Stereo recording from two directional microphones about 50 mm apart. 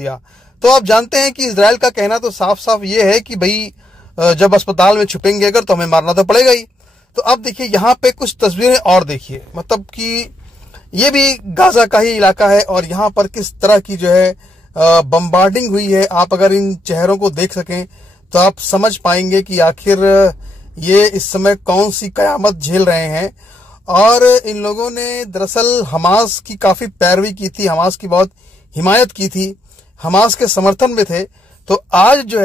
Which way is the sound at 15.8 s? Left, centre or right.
Centre.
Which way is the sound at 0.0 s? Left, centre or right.
Centre.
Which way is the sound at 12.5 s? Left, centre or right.
Centre.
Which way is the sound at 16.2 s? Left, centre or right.
Left.